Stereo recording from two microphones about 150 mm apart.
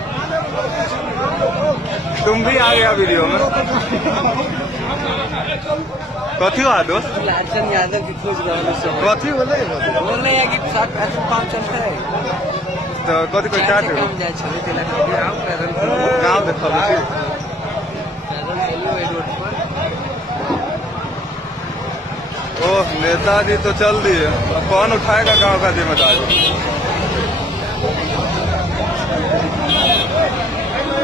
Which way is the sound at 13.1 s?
Centre (ahead or behind).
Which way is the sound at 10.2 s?
50° right (ahead or behind).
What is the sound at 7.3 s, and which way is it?
Speech, 70° right (ahead or behind).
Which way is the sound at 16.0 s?
Centre (ahead or behind).